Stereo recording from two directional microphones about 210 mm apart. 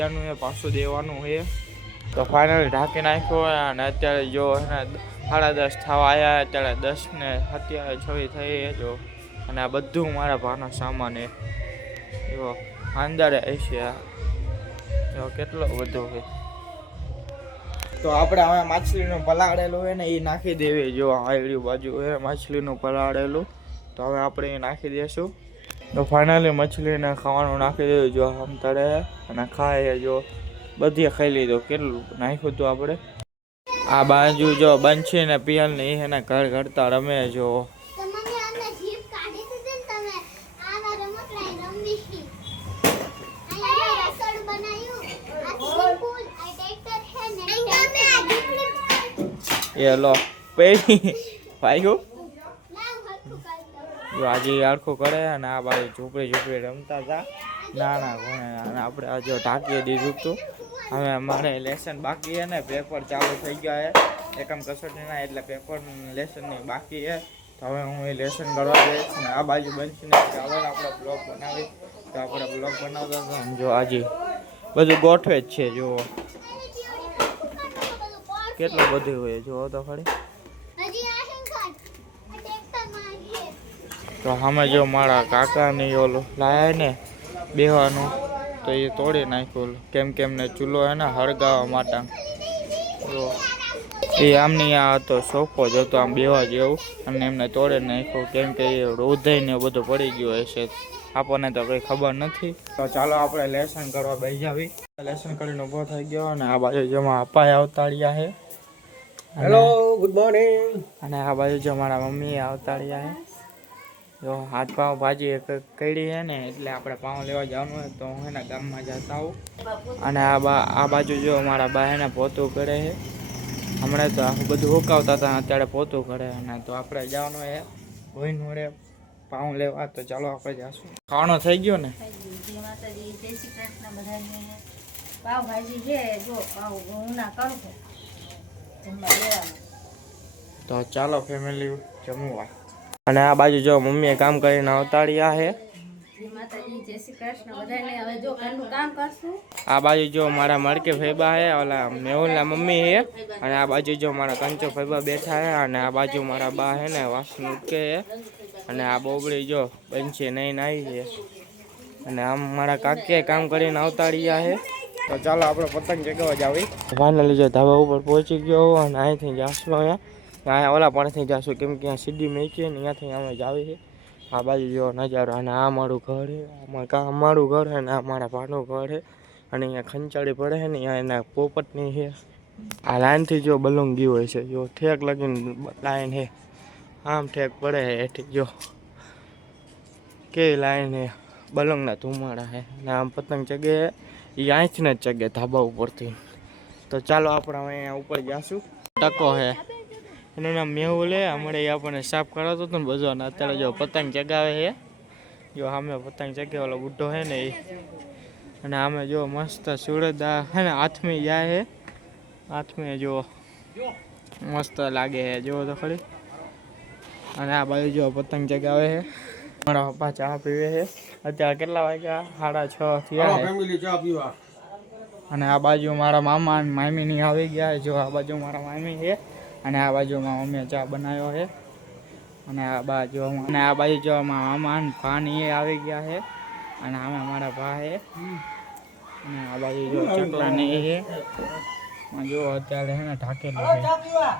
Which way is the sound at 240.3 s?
25° right (ahead or behind).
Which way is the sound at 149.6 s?
20° right (ahead or behind).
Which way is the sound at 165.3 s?
10° left (ahead or behind).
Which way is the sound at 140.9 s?
15° left (ahead or behind).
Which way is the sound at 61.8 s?
5° left (ahead or behind).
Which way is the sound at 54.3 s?
25° right (ahead or behind).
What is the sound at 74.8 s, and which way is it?
Speech, 30° right (ahead or behind).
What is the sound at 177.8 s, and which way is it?
Speech, 20° right (ahead or behind).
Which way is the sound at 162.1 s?
20° right (ahead or behind).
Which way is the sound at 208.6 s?
10° right (ahead or behind).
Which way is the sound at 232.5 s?
20° right (ahead or behind).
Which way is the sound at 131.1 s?
25° right (ahead or behind).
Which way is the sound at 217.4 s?
15° right (ahead or behind).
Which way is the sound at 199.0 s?
25° right (ahead or behind).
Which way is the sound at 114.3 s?
10° right (ahead or behind).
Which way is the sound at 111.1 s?
10° right (ahead or behind).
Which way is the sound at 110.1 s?
45° right (ahead or behind).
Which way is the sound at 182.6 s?
5° right (ahead or behind).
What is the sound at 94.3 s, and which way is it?
Speech, 25° right (ahead or behind).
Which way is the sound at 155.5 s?
25° right (ahead or behind).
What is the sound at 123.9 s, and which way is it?
Speech, 15° right (ahead or behind).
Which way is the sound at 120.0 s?
15° right (ahead or behind).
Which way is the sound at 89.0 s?
30° right (ahead or behind).